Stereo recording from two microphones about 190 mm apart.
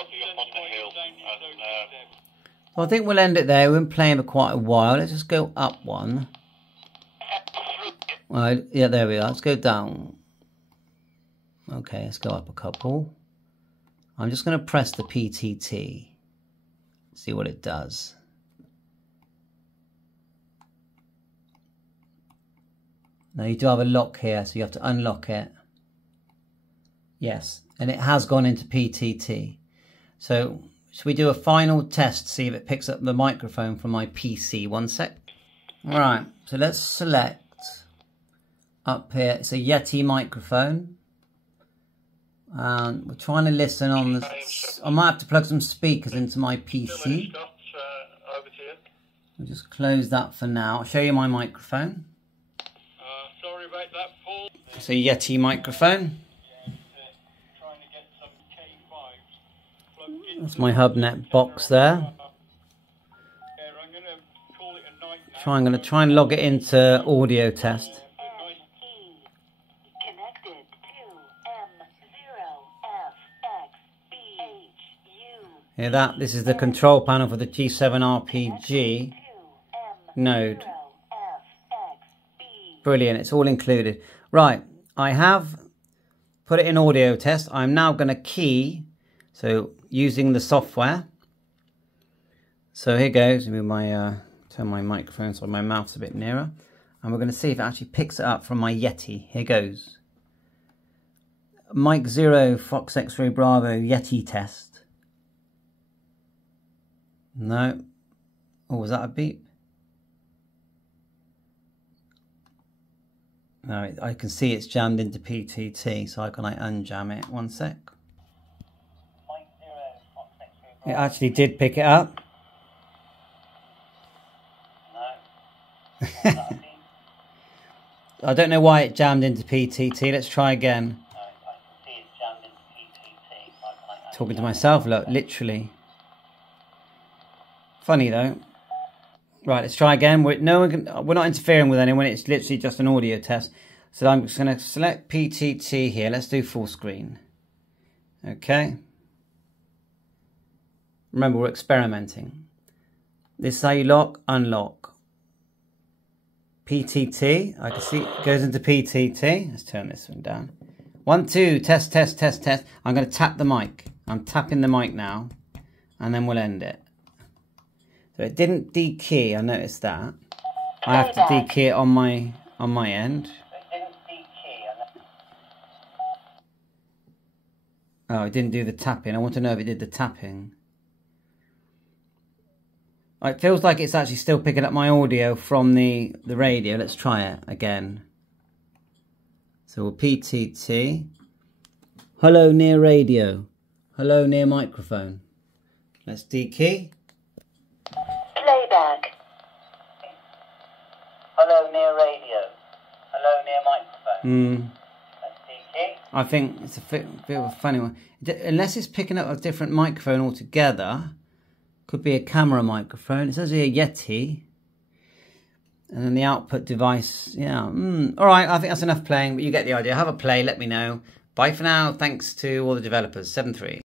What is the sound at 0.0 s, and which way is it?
Speech, 5° right (ahead or behind).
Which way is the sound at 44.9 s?
15° right (ahead or behind).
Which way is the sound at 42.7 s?
Centre (ahead or behind).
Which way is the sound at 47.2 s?
Centre (ahead or behind).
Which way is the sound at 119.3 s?
Centre (ahead or behind).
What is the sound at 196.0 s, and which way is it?
Speech, 35° right (ahead or behind).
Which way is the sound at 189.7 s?
20° right (ahead or behind).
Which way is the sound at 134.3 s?
5° right (ahead or behind).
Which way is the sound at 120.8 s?
10° right (ahead or behind).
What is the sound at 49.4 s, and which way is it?
Speech, 25° right (ahead or behind).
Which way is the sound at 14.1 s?
5° right (ahead or behind).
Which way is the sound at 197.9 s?
Centre (ahead or behind).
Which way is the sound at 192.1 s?
70° right (ahead or behind).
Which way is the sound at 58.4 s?
15° right (ahead or behind).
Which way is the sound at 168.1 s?
10° right (ahead or behind).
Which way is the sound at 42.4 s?
15° right (ahead or behind).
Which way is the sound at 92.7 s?
5° left (ahead or behind).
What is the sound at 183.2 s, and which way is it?
Speech, 10° right (ahead or behind).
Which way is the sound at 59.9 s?
10° right (ahead or behind).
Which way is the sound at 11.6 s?
5° right (ahead or behind).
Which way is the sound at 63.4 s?
15° right (ahead or behind).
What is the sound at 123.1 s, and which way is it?
Vehicle, centre (ahead or behind).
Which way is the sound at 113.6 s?
10° right (ahead or behind).